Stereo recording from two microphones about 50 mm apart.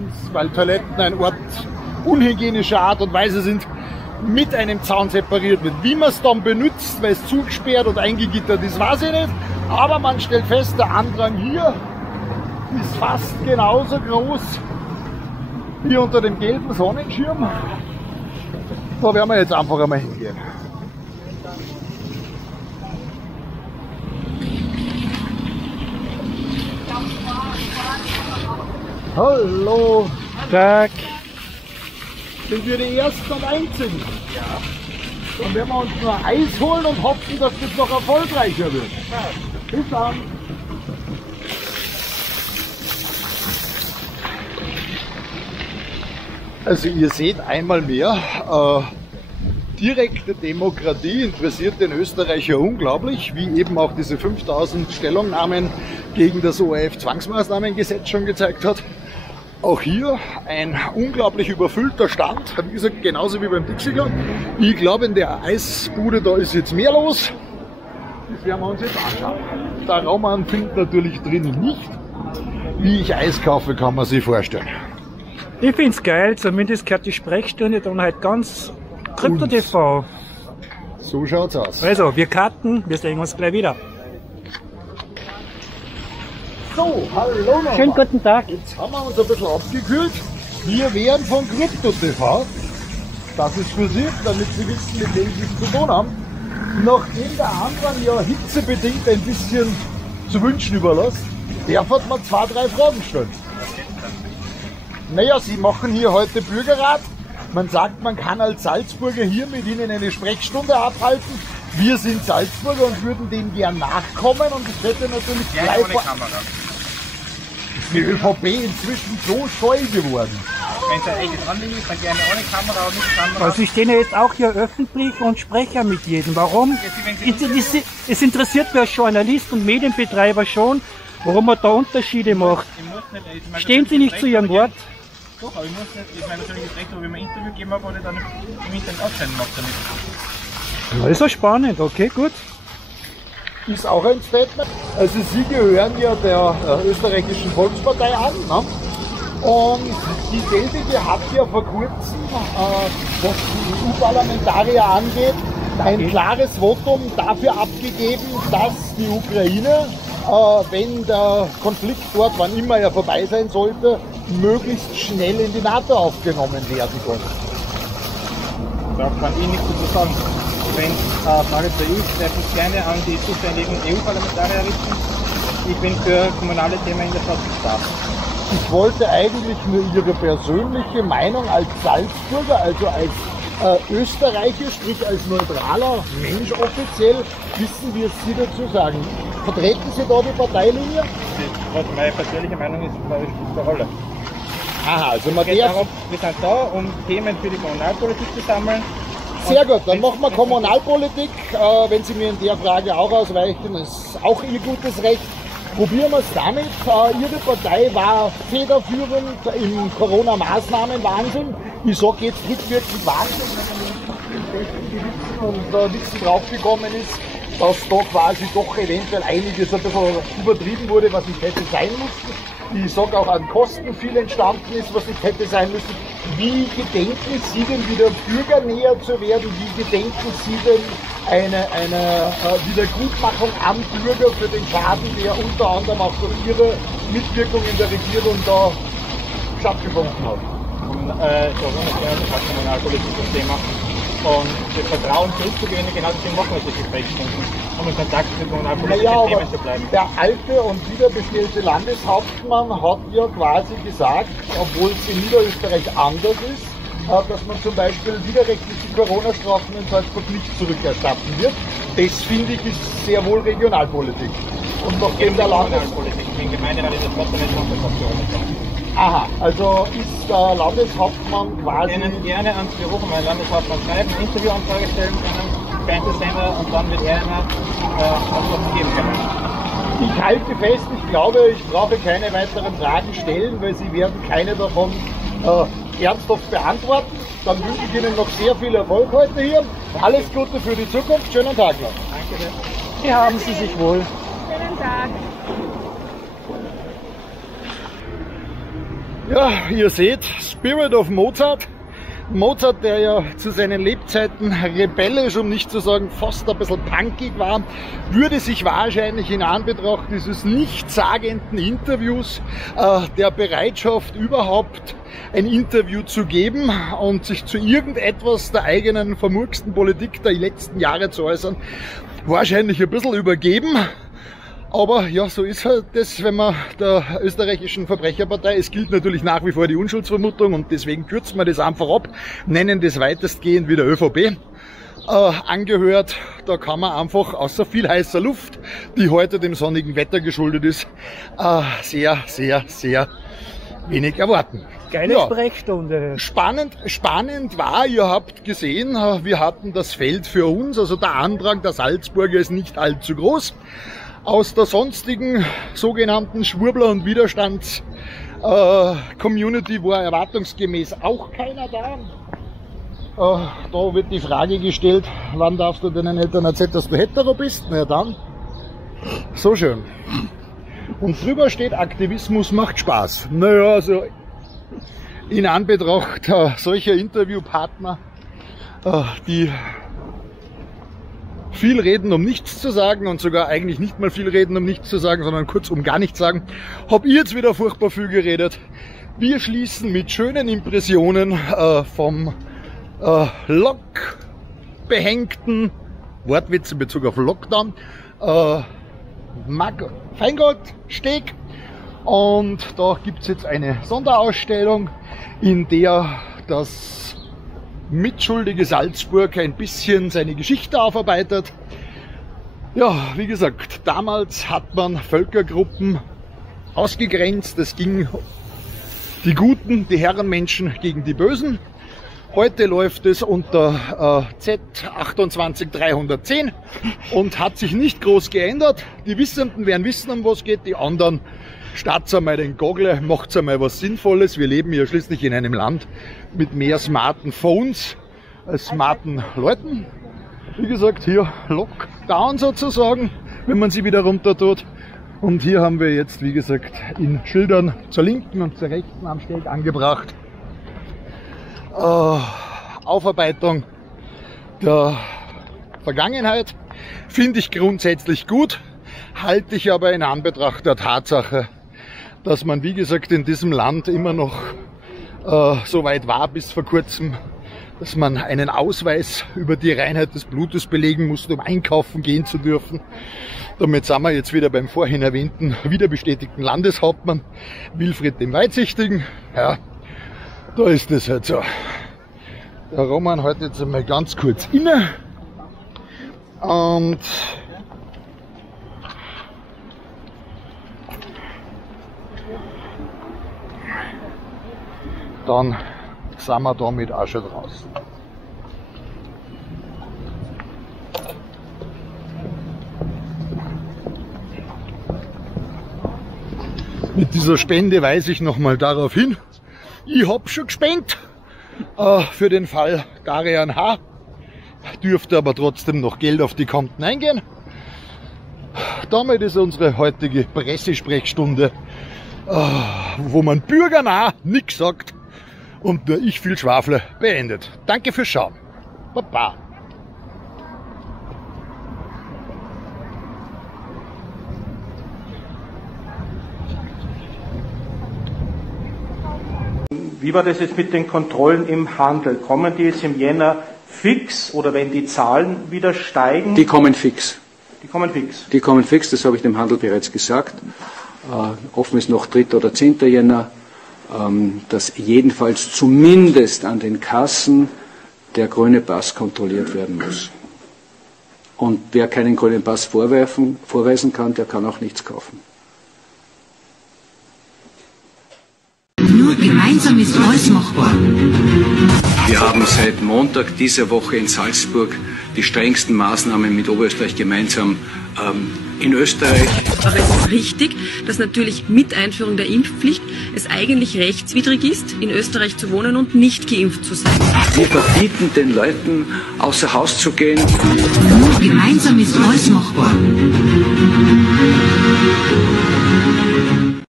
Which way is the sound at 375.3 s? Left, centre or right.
Centre.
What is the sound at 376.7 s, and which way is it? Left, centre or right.
A man's voice, centre.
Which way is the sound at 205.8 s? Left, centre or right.
Centre.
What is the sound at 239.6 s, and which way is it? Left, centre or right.
Speech, left.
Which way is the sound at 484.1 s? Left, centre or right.
Centre.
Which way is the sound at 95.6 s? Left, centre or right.
Left.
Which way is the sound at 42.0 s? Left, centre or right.
Right.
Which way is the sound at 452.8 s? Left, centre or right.
Centre.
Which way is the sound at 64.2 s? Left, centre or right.
Right.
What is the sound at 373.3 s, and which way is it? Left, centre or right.
Speech, right.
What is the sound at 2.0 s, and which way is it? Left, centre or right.
Speech, centre.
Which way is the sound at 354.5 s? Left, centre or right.
Centre.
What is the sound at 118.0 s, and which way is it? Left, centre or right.
Speech, left.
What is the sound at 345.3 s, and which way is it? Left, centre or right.
Speech, right.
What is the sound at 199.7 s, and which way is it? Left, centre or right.
Speech, right.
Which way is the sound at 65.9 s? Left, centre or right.
Left.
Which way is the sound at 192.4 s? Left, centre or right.
Right.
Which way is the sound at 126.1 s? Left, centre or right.
Right.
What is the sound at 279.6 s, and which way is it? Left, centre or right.
Bow-wow, left.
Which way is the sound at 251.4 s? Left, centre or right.
Left.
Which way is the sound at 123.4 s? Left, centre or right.
Right.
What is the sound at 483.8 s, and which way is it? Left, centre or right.
Speech, centre.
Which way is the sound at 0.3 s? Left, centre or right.
Left.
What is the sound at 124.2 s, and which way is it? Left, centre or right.
Speech, right.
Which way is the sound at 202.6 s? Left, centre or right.
Right.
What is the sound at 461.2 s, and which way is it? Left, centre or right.
Speech, left.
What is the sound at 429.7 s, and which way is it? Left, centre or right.
Speech, centre.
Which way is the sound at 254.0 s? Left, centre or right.
Left.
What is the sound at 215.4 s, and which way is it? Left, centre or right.
Speech, left.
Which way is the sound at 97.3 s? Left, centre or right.
Left.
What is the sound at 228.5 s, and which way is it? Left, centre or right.
Speech, left.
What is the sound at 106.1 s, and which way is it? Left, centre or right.
Speech, centre.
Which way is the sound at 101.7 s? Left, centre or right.
Centre.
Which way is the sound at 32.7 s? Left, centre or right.
Left.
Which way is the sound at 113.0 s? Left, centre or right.
Left.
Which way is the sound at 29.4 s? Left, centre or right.
Left.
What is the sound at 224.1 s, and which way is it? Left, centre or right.
Speech, left.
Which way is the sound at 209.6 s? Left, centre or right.
Centre.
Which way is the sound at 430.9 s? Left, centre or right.
Centre.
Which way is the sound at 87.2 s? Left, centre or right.
Left.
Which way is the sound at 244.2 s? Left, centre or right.
Left.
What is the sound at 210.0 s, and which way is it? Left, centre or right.
Speech, right.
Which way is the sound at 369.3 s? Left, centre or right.
Right.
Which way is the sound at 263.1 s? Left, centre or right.
Left.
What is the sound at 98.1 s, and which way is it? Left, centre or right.
Speech, left.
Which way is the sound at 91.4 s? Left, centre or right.
Left.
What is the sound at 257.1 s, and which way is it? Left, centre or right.
Speech, left.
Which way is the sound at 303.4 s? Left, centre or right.
Right.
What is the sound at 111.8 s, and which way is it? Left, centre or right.
Speech, left.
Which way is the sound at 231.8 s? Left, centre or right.
Left.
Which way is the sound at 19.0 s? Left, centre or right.
Left.